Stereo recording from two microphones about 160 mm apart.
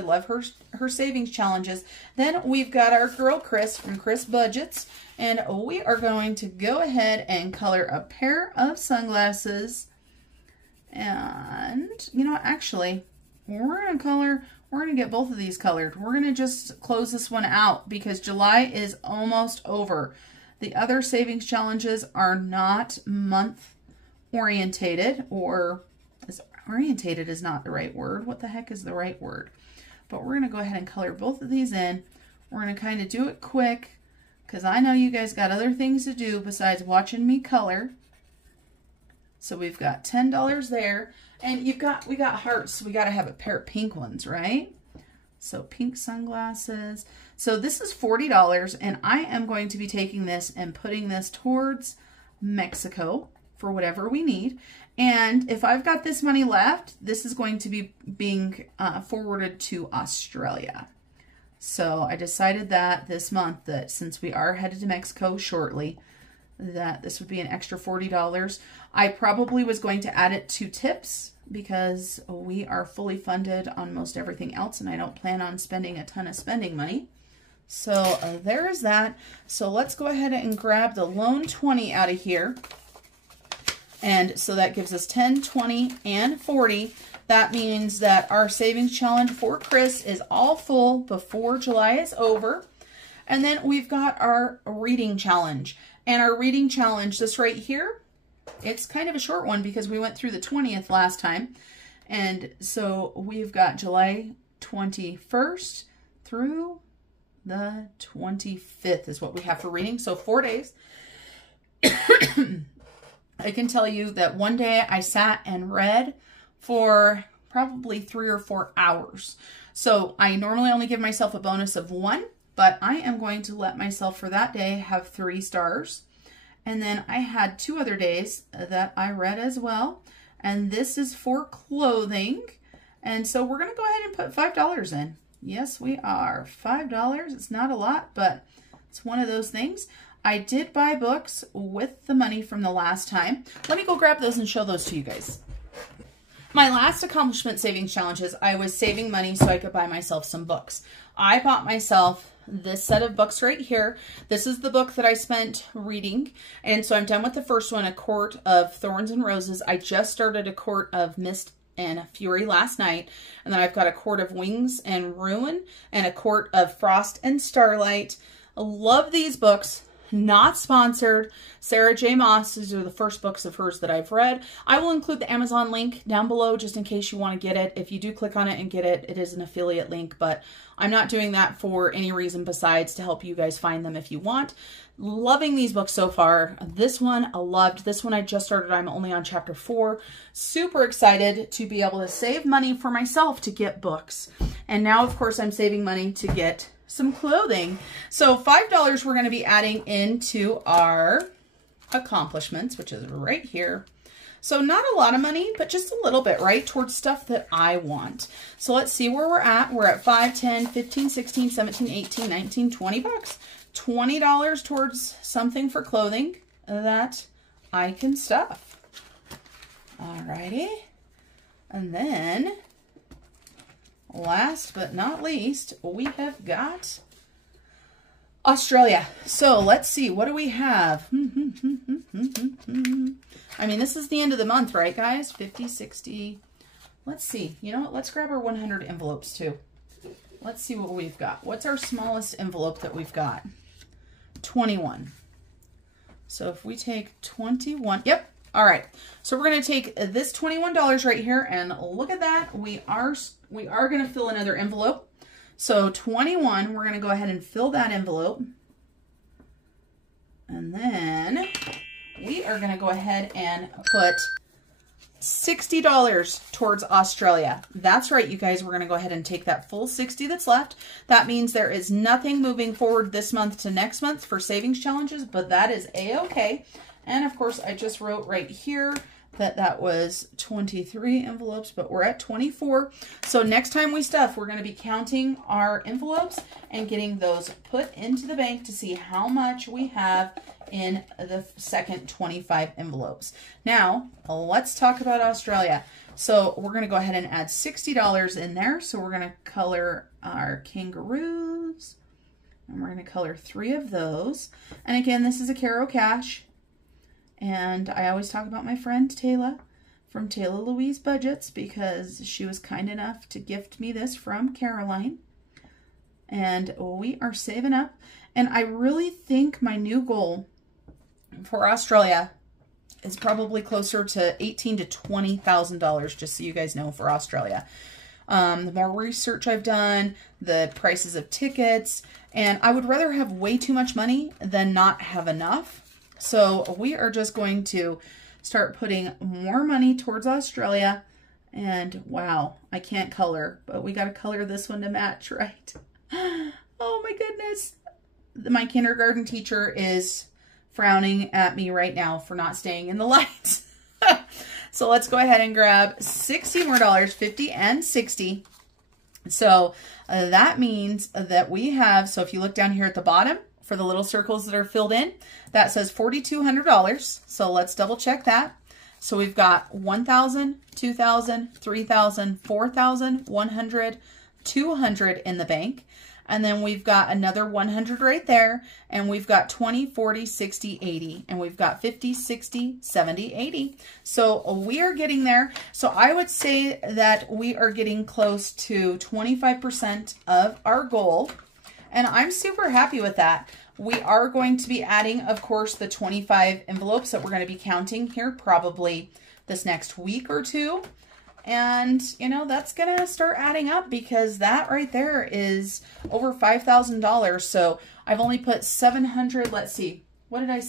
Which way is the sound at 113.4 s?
50° right (ahead or behind).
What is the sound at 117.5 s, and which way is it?
Speech, 30° right (ahead or behind).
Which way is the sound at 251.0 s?
55° right (ahead or behind).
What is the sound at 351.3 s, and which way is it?
Speech, 55° right (ahead or behind).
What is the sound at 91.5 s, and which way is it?
Speech, 50° right (ahead or behind).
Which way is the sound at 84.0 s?
45° right (ahead or behind).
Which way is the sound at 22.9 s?
65° right (ahead or behind).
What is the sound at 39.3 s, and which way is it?
Speech, 60° right (ahead or behind).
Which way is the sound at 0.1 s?
50° right (ahead or behind).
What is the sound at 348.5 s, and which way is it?
Speech, 55° right (ahead or behind).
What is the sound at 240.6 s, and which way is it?
A woman's voice, 65° right (ahead or behind).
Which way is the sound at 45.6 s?
60° right (ahead or behind).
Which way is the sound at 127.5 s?
60° right (ahead or behind).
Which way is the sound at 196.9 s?
30° right (ahead or behind).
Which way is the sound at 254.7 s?
75° right (ahead or behind).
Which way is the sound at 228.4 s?
40° right (ahead or behind).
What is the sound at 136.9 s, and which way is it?
Speech, 60° right (ahead or behind).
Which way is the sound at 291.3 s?
60° right (ahead or behind).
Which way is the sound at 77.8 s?
50° right (ahead or behind).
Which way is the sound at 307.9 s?
65° right (ahead or behind).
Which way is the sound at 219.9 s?
40° right (ahead or behind).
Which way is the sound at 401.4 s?
60° right (ahead or behind).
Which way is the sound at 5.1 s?
40° right (ahead or behind).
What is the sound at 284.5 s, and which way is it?
Speech, 60° right (ahead or behind).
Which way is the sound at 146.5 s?
40° right (ahead or behind).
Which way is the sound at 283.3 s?
45° right (ahead or behind).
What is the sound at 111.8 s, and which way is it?
Cough, 55° right (ahead or behind).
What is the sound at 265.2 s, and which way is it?
Speech, 40° right (ahead or behind).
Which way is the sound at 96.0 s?
60° right (ahead or behind).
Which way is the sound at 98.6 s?
45° right (ahead or behind).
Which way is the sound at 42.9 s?
75° right (ahead or behind).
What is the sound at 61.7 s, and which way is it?
A woman's voice, 60° right (ahead or behind).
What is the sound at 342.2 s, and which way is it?
Speech, 55° right (ahead or behind).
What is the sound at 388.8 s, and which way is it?
A woman's voice, 60° right (ahead or behind).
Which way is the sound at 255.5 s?
50° right (ahead or behind).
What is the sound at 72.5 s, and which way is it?
Speech, 55° right (ahead or behind).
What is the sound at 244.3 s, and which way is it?
Speech, 45° right (ahead or behind).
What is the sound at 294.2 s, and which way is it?
Speech, 55° right (ahead or behind).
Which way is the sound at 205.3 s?
45° right (ahead or behind).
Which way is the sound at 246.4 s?
40° right (ahead or behind).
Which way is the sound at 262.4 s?
60° right (ahead or behind).